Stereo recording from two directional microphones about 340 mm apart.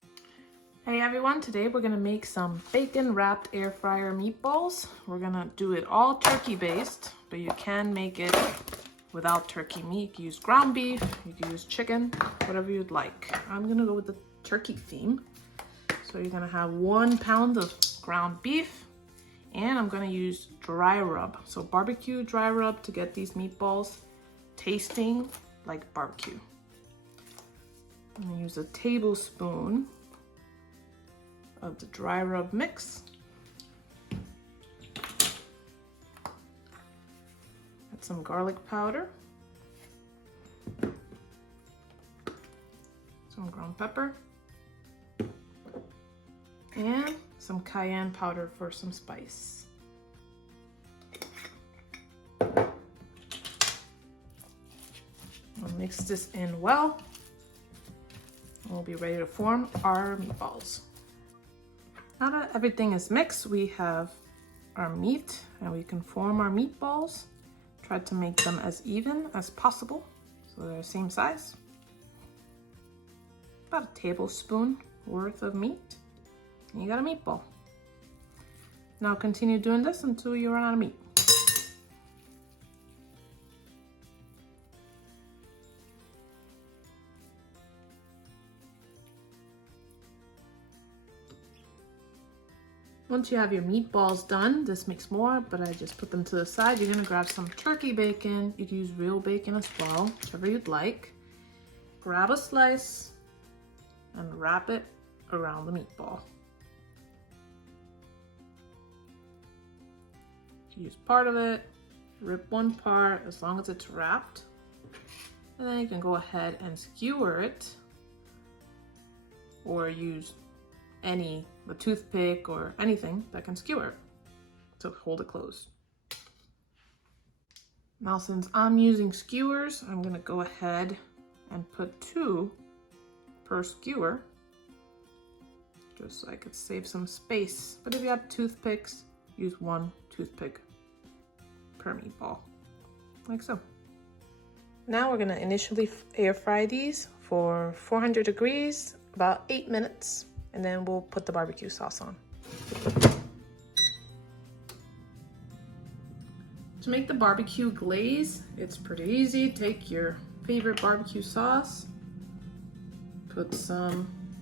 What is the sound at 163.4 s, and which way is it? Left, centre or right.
Speech, centre.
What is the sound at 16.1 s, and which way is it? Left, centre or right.
Speech, centre.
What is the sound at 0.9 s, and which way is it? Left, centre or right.
Speech, centre.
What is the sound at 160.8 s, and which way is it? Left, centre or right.
Speech, centre.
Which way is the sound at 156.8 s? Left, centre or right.
Right.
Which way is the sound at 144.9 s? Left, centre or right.
Centre.